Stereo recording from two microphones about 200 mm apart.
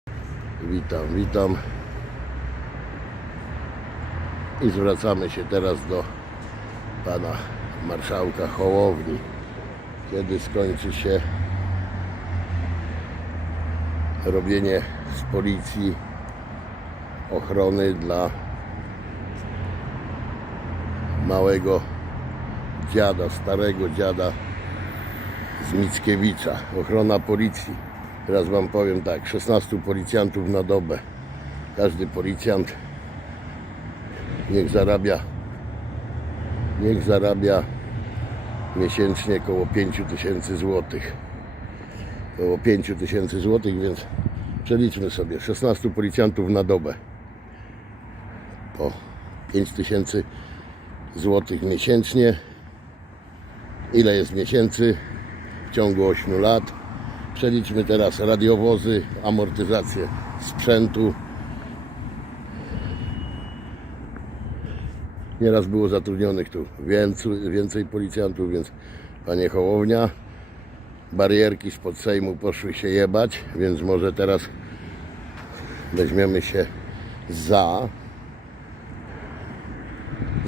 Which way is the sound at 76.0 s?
15° right (ahead or behind).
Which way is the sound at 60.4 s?
20° right (ahead or behind).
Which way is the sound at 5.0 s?
5° right (ahead or behind).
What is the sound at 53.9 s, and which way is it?
Speech, 20° right (ahead or behind).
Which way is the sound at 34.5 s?
10° right (ahead or behind).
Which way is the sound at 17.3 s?
15° right (ahead or behind).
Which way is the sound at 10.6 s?
25° right (ahead or behind).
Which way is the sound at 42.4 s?
10° right (ahead or behind).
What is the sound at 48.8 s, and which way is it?
Speech, 20° right (ahead or behind).